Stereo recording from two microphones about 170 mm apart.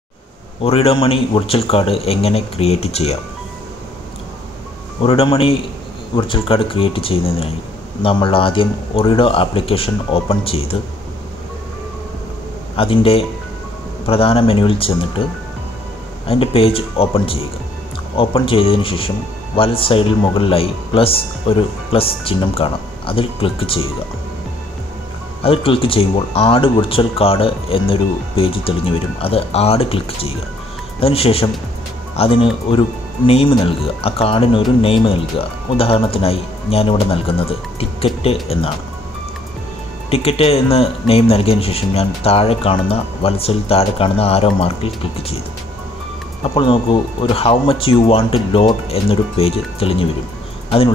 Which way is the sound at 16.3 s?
35° left (ahead or behind).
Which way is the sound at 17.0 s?
35° left (ahead or behind).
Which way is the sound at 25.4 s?
35° left (ahead or behind).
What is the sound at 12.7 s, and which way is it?
Speech, 35° left (ahead or behind).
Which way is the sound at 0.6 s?
35° left (ahead or behind).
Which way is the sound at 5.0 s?
35° left (ahead or behind).